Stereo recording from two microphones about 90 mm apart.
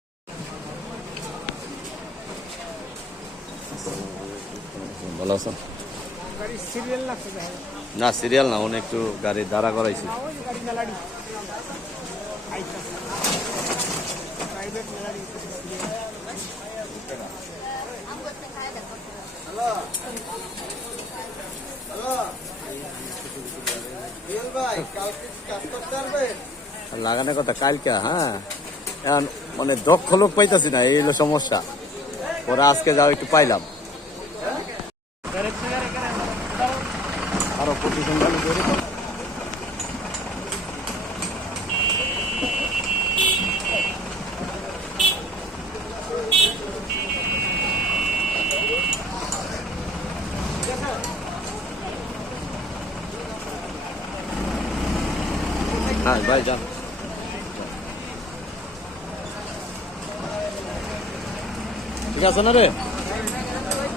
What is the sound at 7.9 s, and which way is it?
Speech, 5° left (ahead or behind).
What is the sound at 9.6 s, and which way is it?
Speech, 5° right (ahead or behind).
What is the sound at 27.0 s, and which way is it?
A man's voice, 55° left (ahead or behind).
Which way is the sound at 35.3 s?
10° right (ahead or behind).